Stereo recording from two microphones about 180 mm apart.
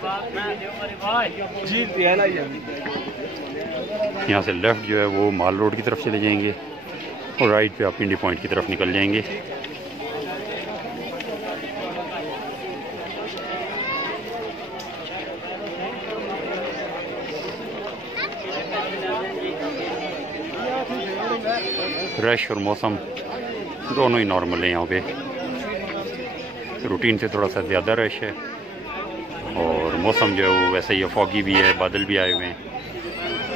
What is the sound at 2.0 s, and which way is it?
Speech, 45° right (ahead or behind).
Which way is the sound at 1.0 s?
10° left (ahead or behind).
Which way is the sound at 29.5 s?
5° right (ahead or behind).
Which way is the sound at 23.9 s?
5° right (ahead or behind).